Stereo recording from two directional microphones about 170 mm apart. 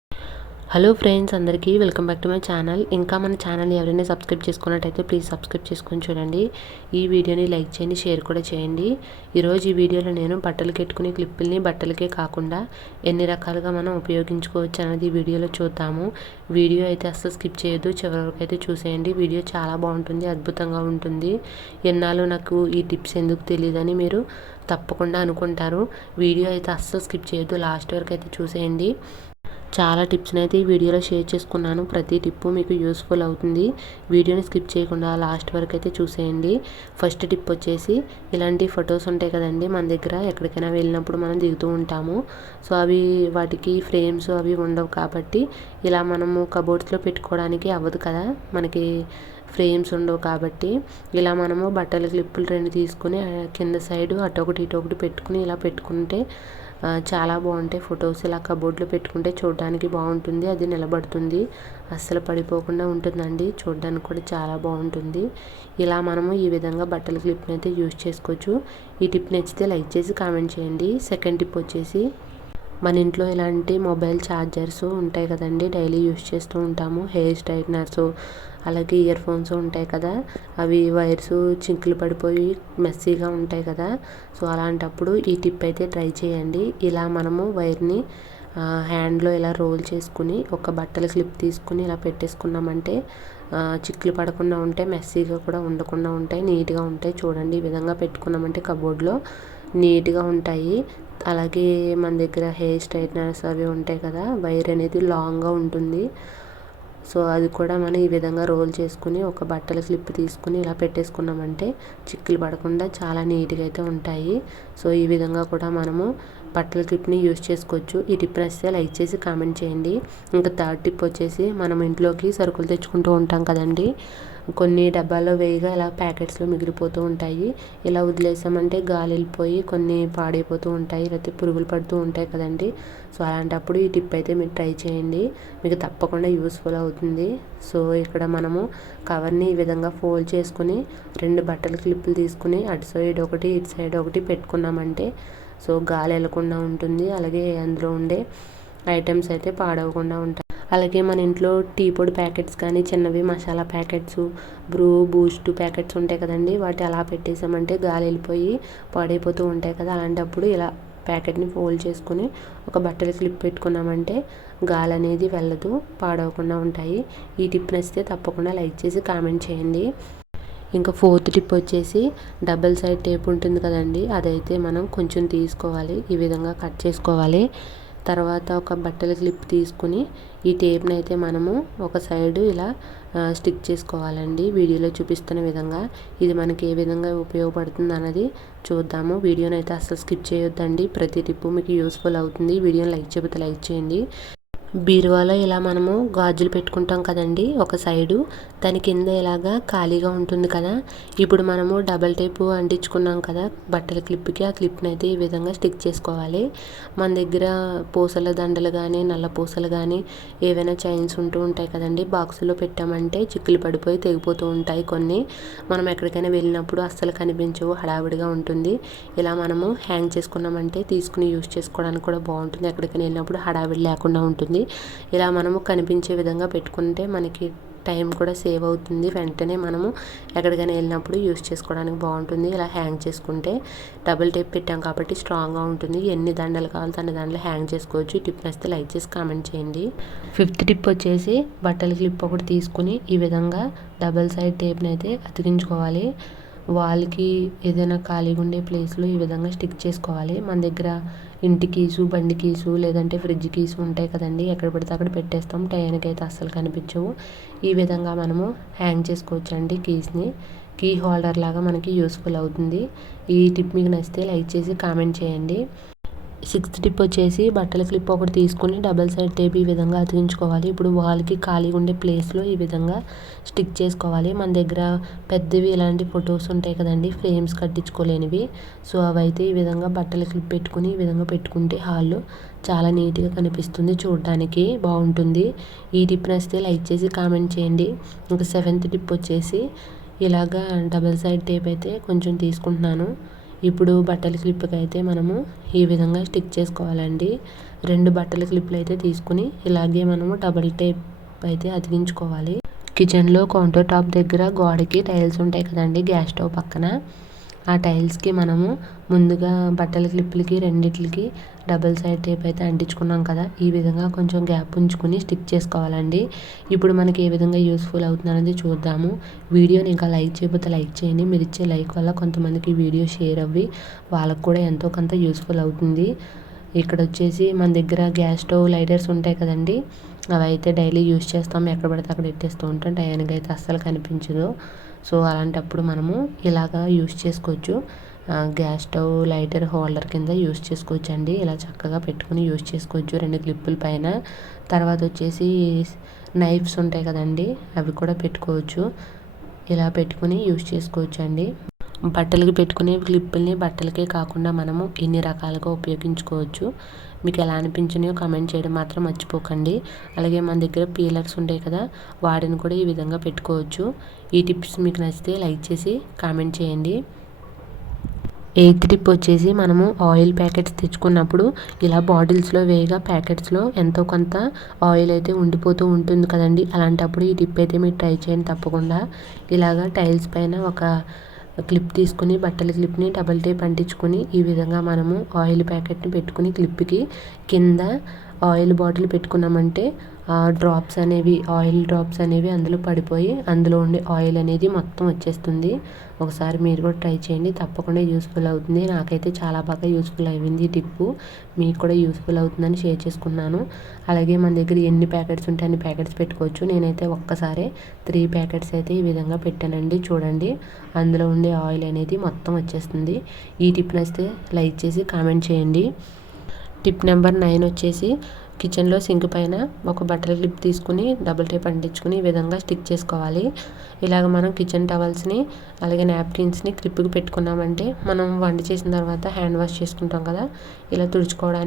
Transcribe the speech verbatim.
Hello friends, అందరికీ welcome back to my channel. ఇంకా మన ఛానల్ని ఎవరైనా సబ్స్క్రైబ్ చేసుకున్నట్టయితే ప్లీజ్ సబ్స్క్రైబ్ చేసుకొని చూడండి. ఈ వీడియోని లైక్ చేయండి, షేర్ కూడా చేయండి. ఈరోజు ఈ వీడియోలో నేను బట్టలు కట్టుకునే క్లిప్పుల్ని బట్టలకే కాకుండా ఎన్ని రకాలుగా మనం ఉపయోగించుకోవచ్చు అనేది ఈ వీడియోలో చూద్దాము. వీడియో అయితే అస్సలు స్కిప్ చేయొద్దు, చివరి వరకు అయితే చూసేయండి. వీడియో చాలా బాగుంటుంది, అద్భుతంగా ఉంటుంది. ఎన్నాళ్ళు నాకు ఈ టిప్స్ ఎందుకు తెలియదని మీరు తప్పకుండా అనుకుంటారు. వీడియో అయితే అస్సలు స్కిప్ చేయొద్దు, లాస్ట్ వరకు అయితే చూసేయండి. చాలా టిప్స్ని అయితే ఈ వీడియోలో షేర్ చేసుకున్నాను. ప్రతి టిప్పు మీకు యూస్ఫుల్ అవుతుంది. వీడియోని స్కిప్ చేయకుండా లాస్ట్ వరకు అయితే చూసేయండి. ఫస్ట్ టిప్ వచ్చేసి, ఇలాంటి ఫొటోస్ ఉంటాయి కదండి మన దగ్గర, ఎక్కడికైనా వెళ్ళినప్పుడు మనం దిగుతూ ఉంటాము. సో అవి వాటికి ఫ్రేమ్స్ అవి ఉండవు కాబట్టి ఇలా మనము కబోర్డ్స్లో పెట్టుకోవడానికి అవ్వదు కదా, మనకి ఫ్రేమ్స్ ఉండవు కాబట్టి ఇలా మనము బట్టల క్లిప్పులు రెండు తీసుకుని కింద సైడు అటు ఒకటి ఇటు ఒకటి పెట్టుకుని ఇలా పెట్టుకుంటే చాలా బాగుంటాయి ఫొటోస్. ఇలా కబోర్డ్లో పెట్టుకుంటే చూడడానికి బాగుంటుంది, అది నిలబడుతుంది, అస్సలు పడిపోకుండా ఉంటుందండి, చూడడానికి కూడా చాలా బాగుంటుంది. ఇలా మనము ఈ విధంగా బట్టల క్లిప్ని అయితే యూజ్ చేసుకోవచ్చు. ఈ టిప్ నచ్చితే లైక్ చేసి కామెంట్ చేయండి. సెకండ్ టిప్ వచ్చేసి, మన ఇంట్లో ఇలాంటి మొబైల్ ఛార్జర్స్ ఉంటాయి కదండి, డైలీ యూజ్ చేస్తూ ఉంటాము. హెయిర్ స్ట్రైట్నర్స్ అలాగే ఇయర్ ఫోన్స్ ఉంటాయి కదా, అవి వైర్స్ చింకులు పడిపోయి మెస్సీగా ఉంటాయి కదా. సో అలాంటప్పుడు ఈ టిప్ అయితే ట్రై చేయండి. ఇలా మనము వైర్ని హ్యాండ్లో ఇలా రోల్ చేసుకుని ఒక బట్టల క్లిప్ తీసుకుని ఇలా పెట్టేసుకున్నామంటే చిక్కులు పడకుండా ఉంటాయి, మెస్సీగా కూడా ఉండకుండా ఉంటాయి, నీట్గా ఉంటాయి. చూడండి, ఈ విధంగా పెట్టుకున్నామంటే కబోర్డ్లో నీట్గా ఉంటాయి. అలాగే మన దగ్గర హెయిర్ స్ట్రైట్నర్స్ అవి ఉంటాయి కదా, వైర్ అనేది లాంగ్గా ఉంటుంది. సో అది కూడా మనం ఈ విధంగా రోల్ చేసుకుని ఒక బట్టల క్లిప్ తీసుకుని ఇలా పెట్టేసుకున్నామంటే చిక్కులు పడకుండా చాలా నీట్గా అయితే ఉంటాయి. సో ఈ విధంగా కూడా మనము బట్టల క్లిప్ని యూజ్ చేసుకోవచ్చు. ఈ టిప్ నచ్చితే లైక్ చేసి కామెంట్ చేయండి. ఇంకా థర్డ్ టిప్ వచ్చేసి, మనం ఇంట్లోకి సరుకులు తెచ్చుకుంటూ ఉంటాం కదండి, కొన్ని డబ్బాల్లో వేయగా ఇలా ప్యాకెట్స్లో మిగిలిపోతూ ఉంటాయి. ఇలా వదిలేసామంటే గాలి వెళ్ళిపోయి కొన్ని పాడైపోతూ ఉంటాయి, లేకపోతే పురుగులు పడుతూ ఉంటాయి కదండి. సో అలాంటప్పుడు ఈ టిప్ అయితే మీరు ట్రై చేయండి, మీకు తప్పకుండా యూస్ఫుల్ అవుతుంది. సో ఇక్కడ మనము కవర్ని ఈ విధంగా ఫోల్డ్ చేసుకుని రెండు బట్టల క్లిప్పులు తీసుకుని అటు సైడ్ ఒకటి ఇటు సైడ్ ఒకటి పెట్టుకున్నామంటే సో గాలి వెళ్ళకుండా ఉంటుంది, అలాగే అందులో ఉండే ఐటమ్స్ అయితే పాడవకుండా ఉంటాయి. అలాగే మన ఇంట్లో టీ పొడి ప్యాకెట్స్ కానీ చిన్నవి masala packets, Bru Boost packets ఉంటాయి కదండి, వాటి అలా పెట్టేసామంటే గాలి వెళ్ళిపోయి పాడైపోతూ ఉంటాయి కదా. అలాంటప్పుడు ఇలా ప్యాకెట్ని ఫోల్డ్ చేసుకుని ఒక బట్టల క్లిప్ పెట్టుకున్నామంటే గాలి అనేది వెళ్ళదు, పాడవకుండా ఉంటాయి. ఈ టిప్ నచ్చితే తప్పకుండా లైక్ చేసి కామెంట్ చేయండి. ఇంకా ఫోర్త్ టిప్ వచ్చేసి, డబుల్ సైడ్ టేప్ ఉంటుంది కదండి, అదైతే మనం కొంచెం తీసుకోవాలి, ఈ విధంగా కట్ చేసుకోవాలి. తర్వాత ఒక బట్టల క్లిప్ తీసుకుని ఈ టేప్ని అయితే మనము ఒక సైడు ఇలా స్టిక్ చేసుకోవాలండి, వీడియోలో చూపిస్తున్న విధంగా. ఇది మనకి ఏ విధంగా ఉపయోగపడుతుంది అన్నది చూద్దాము. వీడియోని అయితే అస్సలు స్కిప్ చేయొద్దండి, ప్రతి టిప్పు మీకు యూస్ఫుల్ అవుతుంది. వీడియోని లైక్ చెబితే లైక్ చేయండి. బీరువాలో ఇలా మనము గాజులు పెట్టుకుంటాం కదండి ఒక సైడు, దాని కింద ఇలాగా ఖాళీగా ఉంటుంది కదా. ఇప్పుడు మనము డబల్ టేపు అంటించుకున్నాం కదా బట్టల క్లిప్కి, ఆ క్లిప్ని అయితే ఈ విధంగా స్టిక్ చేసుకోవాలి. మన దగ్గర పూసల దండలు కానీ నల్ల పూసలు కానీ ఏవైనా చైన్స్ ఉంటూ ఉంటాయి కదండి, బాక్సులో పెట్టామంటే చిక్కులు పడిపోయి తెగిపోతూ ఉంటాయి కొన్ని. మనం ఎక్కడికైనా వెళ్ళినప్పుడు అస్సలు కనిపించవు, హడావిడిగా ఉంటుంది. ఇలా మనము హ్యాంగ్ చేసుకున్నామంటే తీసుకుని యూజ్ చేసుకోవడానికి కూడా బాగుంటుంది, ఎక్కడికైనా వెళ్ళినప్పుడు హడావిడి లేకుండా ఉంటుంది. ఇలా మనము కనిపించే విధంగా పెట్టుకుంటే మనకి టైం కూడా సేవ్ అవుతుంది. వెంటనే మనము ఎక్కడికైనా వెళ్ళినప్పుడు యూస్ చేసుకోవడానికి బాగుంటుంది. ఇలా హ్యాంగ్ చేసుకుంటే డబుల్ టేప్ పెట్టాం కాబట్టి స్ట్రాంగ్గా ఉంటుంది. ఎన్ని దండలు కావాలో అన్ని దండలు హ్యాంగ్ చేసుకోవచ్చు. ఈ టిప్ నచ్చితే లైక్ చేసి కామెంట్ చేయండి. ఫిఫ్త్ టిప్ వచ్చేసి బట్టల క్లిప్ ఒకటి తీసుకుని ఈ విధంగా డబల్ సైడ్ టేప్ని అయితే అతికించుకోవాలి. వాల్కి ఏదైనా ఖాళీగా ఉండే ప్లేస్లో ఈ విధంగా స్టిక్ చేసుకోవాలి. మన దగ్గర ఇంటి కీసు, బండి కీసు, లేదంటే ఫ్రిడ్జ్ కీసు ఉంటాయి కదండి, ఎక్కడ పడితే అక్కడ పెట్టేస్తాం, టైంకి అయితే అస్సలు కనిపించవు. ఈ విధంగా మనము హ్యాంగ్ చేసుకోవచ్చు అండి కీస్ని. కీ హోల్డర్ లాగా మనకి యూస్ఫుల్ అవుతుంది. ఈ టిప్ మీకు నచ్చితే లైక్ చేసి కామెంట్ చేయండి. సిక్స్త్ టిప్ వచ్చేసి బట్టల క్లిప్ ఒకటి తీసుకుని డబల్ సైడ్ టేప్ ఈ విధంగా అతికించుకోవాలి. ఇప్పుడు వాల్కి ఖాళీగా ఉండే ప్లేస్లో ఈ విధంగా స్టిక్ చేసుకోవాలి. మన దగ్గర పెద్దవి ఇలాంటి ఫొటోస్ ఉంటాయి కదండి, ఫ్రేమ్స్ కట్టించుకోలేనివి, సో అవైతే ఈ విధంగా బట్టల క్లిప్ పెట్టుకుని ఈ విధంగా పెట్టుకుంటే హాల్లో చాలా నీట్గా కనిపిస్తుంది, చూడడానికి బాగుంటుంది. ఈ టిప్ నచ్చితే లైక్ చేసి కామెంట్ చేయండి. ఇంకా సెవెంత్ టిప్ వచ్చేసి ఇలాగా డబల్ సైడ్ టేప్ అయితే కొంచెం తీసుకుంటున్నాను. ఇప్పుడు బట్టల క్లిప్కి అయితే మనము ఈ విధంగా స్టిక్ చేసుకోవాలండి. రెండు బట్టల క్లిప్లు అయితే తీసుకుని ఇలాగే మనము డబల్ టేప్ అయితే అతికించుకోవాలి. కిచెన్లో కౌంటర్ టాప్ దగ్గర గోడకి టైల్స్ ఉంటాయి కదండి, గ్యాస్ స్టవ్ పక్కన, ఆ టైల్స్కి మనము ముందుగా బట్టల క్లిప్లకి రెండిట్లకి డబల్ సైడ్ టేప్ అయితే అంటించుకున్నాం కదా, ఈ విధంగా కొంచెం గ్యాప్ ఉంచుకుని స్టిక్ చేసుకోవాలండి. ఇప్పుడు మనకి ఏ విధంగా యూస్ఫుల్ అవుతుంది అనేది చూద్దాము. వీడియోని ఇంకా లైక్ చేయకపోతే లైక్ చేయండి. మీరు ఇచ్చే లైక్ వల్ల కొంతమందికి వీడియో షేర్ అవ్వి వాళ్ళకు కూడా ఎంతో కొంత యూస్ఫుల్ అవుతుంది. ఇక్కడ వచ్చేసి మన దగ్గర గ్యాస్ స్టవ్ లైటర్స్ ఉంటాయి కదండి, అవి అయితే డైలీ యూస్ చేస్తాం, ఎక్కడ పడితే అక్కడ పెట్టేస్తూ ఉంటాం, టైంకి అయితే అస్సలు కనిపించదు. సో అలాంటప్పుడు మనము ఇలాగా యూస్ చేసుకోవచ్చు. గ్యాస్ స్టవ్ లైటర్ హోల్డర్ కింద యూస్ చేసుకోవచ్చు అండి. ఇలా చక్కగా పెట్టుకుని యూస్ చేసుకోవచ్చు రెండు క్లిప్పుల పైన. తర్వాత వచ్చేసి నైఫ్స్ ఉంటాయి కదండి, అవి కూడా పెట్టుకోవచ్చు. ఇలా పెట్టుకుని యూస్ చేసుకోవచ్చు అండి. బట్టలకి పెట్టుకునే క్లిప్పుల్ని బట్టలకే కాకుండా మనము ఎన్ని రకాలుగా ఉపయోగించుకోవచ్చు. మీకు ఎలా అనిపించినాయో కామెంట్ చేయడం మాత్రం మర్చిపోకండి. అలాగే మన దగ్గర పీలర్స్ ఉంటాయి కదా, వాటిని కూడా ఈ విధంగా పెట్టుకోవచ్చు. ఈ టిప్స్ మీకు నచ్చితే లైక్ చేసి కామెంట్ చేయండి. ఎయిత్ టిప్ వచ్చేసి మనము ఆయిల్ ప్యాకెట్స్ తెచ్చుకున్నప్పుడు ఇలా బాటిల్స్లో వేయగా ప్యాకెట్స్లో ఎంతో కొంత ఆయిల్ అయితే ఉండిపోతూ ఉంటుంది కదండి, అలాంటప్పుడు ఈ టిప్ అయితే మీరు ట్రై చేయండి తప్పకుండా. ఇలాగా టైల్స్ పైన ఒక క్లిప్ తీసుకుని బట్టల క్లిప్ని డబల్ టేప్ అంటించుకొని ఈ విధంగా మనము ఆయిల్ ప్యాకెట్ని పెట్టుకుని క్లిప్కి కింద ఆయిల్ బాటిల్ పెట్టుకున్నామంటే డ్రాప్స్ అనేవి ఆయిల్ డ్రాప్స్ అనేవి అందులో పడిపోయి అందులో ఉండే ఆయిల్ అనేది మొత్తం వచ్చేస్తుంది. ఒకసారి మీరు కూడా ట్రై చేయండి, తప్పకుండా యూస్ఫుల్ అవుతుంది. నాకైతే చాలా బాగా యూస్ఫుల్ అయింది ఈ టిప్పు, మీకు కూడా యూస్ఫుల్ అవుతుందని షేర్ చేసుకున్నాను. అలాగే మన దగ్గర ఎన్ని ప్యాకెట్స్ ఉంటే అన్ని ప్యాకెట్స్ పెట్టుకోవచ్చు. నేనైతే ఒక్కసారి త్రీ ప్యాకెట్స్ అయితే ఈ విధంగా పెట్టానండి. చూడండి, అందులో ఉండే ఆయిల్ అనేది మొత్తం వచ్చేస్తుంది. ఈ టిప్ నచ్చితే లైక్ చేసి కామెంట్ చేయండి. టిప్ నెంబర్ నైన్ వచ్చేసి కిచెన్లో సింక్ పైన ఒక బట్టల క్లిప్ తీసుకుని డబుల్ టేప్ అంటించుకుని ఈ విధంగా స్టిక్ చేసుకోవాలి. ఇలాగ మనం కిచెన్ టవల్స్ని అలాగే నాప్కిన్స్ని క్లిప్కి పెట్టుకున్నామంటే మనం వంట చేసిన తర్వాత హ్యాండ్ వాష్ చేసుకుంటాం కదా, ఇలా తుడుచుకోవడానికి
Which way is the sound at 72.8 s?
25° right (ahead or behind).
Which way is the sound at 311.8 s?
20° right (ahead or behind).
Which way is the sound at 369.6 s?
20° right (ahead or behind).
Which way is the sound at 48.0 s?
20° right (ahead or behind).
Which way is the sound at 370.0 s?
35° right (ahead or behind).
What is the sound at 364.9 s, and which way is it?
Speech, 25° right (ahead or behind).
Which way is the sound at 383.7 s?
20° right (ahead or behind).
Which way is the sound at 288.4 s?
25° right (ahead or behind).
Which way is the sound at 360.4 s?
30° right (ahead or behind).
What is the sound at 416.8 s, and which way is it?
A woman's voice, 35° right (ahead or behind).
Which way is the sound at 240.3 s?
35° right (ahead or behind).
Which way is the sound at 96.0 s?
20° right (ahead or behind).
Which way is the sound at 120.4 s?
20° right (ahead or behind).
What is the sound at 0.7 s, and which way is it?
A woman's voice, 30° right (ahead or behind).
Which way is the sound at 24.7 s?
20° right (ahead or behind).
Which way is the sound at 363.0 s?
25° right (ahead or behind).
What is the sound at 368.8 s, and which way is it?
A woman's voice, 45° right (ahead or behind).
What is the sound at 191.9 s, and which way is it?
Speech, 20° right (ahead or behind).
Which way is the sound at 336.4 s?
15° right (ahead or behind).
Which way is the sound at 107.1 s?
20° right (ahead or behind).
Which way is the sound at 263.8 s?
20° right (ahead or behind).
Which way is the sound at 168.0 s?
20° right (ahead or behind).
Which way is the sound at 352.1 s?
40° right (ahead or behind).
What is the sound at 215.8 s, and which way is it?
A woman's voice, 20° right (ahead or behind).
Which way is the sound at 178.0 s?
25° right (ahead or behind).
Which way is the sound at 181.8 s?
25° right (ahead or behind).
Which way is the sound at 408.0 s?
20° right (ahead or behind).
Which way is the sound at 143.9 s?
20° right (ahead or behind).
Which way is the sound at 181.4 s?
10° right (ahead or behind).